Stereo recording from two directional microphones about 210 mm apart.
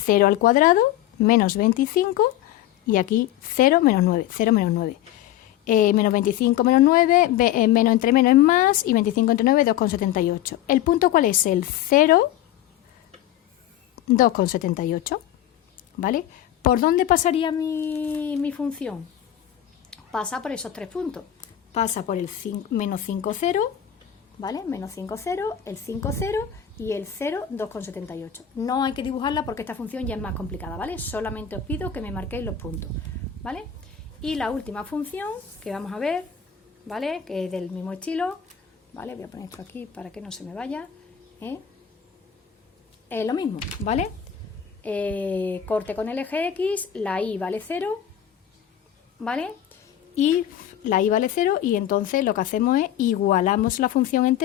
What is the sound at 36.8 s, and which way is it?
Speech, centre (ahead or behind).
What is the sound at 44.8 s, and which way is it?
Speech, 5° left (ahead or behind).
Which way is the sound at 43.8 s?
30° left (ahead or behind).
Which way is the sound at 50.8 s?
40° left (ahead or behind).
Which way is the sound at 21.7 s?
35° left (ahead or behind).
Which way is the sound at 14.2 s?
45° left (ahead or behind).